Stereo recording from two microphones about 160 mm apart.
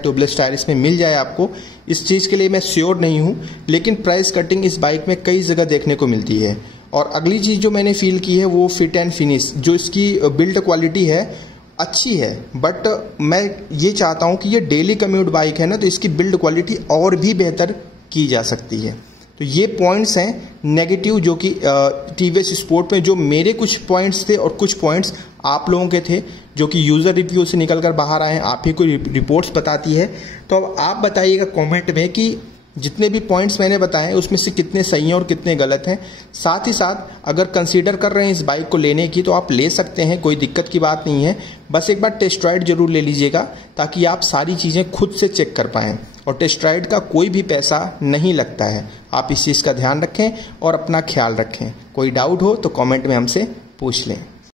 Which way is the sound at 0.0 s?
35° left (ahead or behind).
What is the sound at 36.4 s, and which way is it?
Speech, 30° left (ahead or behind).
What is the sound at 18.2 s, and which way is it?
Speech, 25° left (ahead or behind).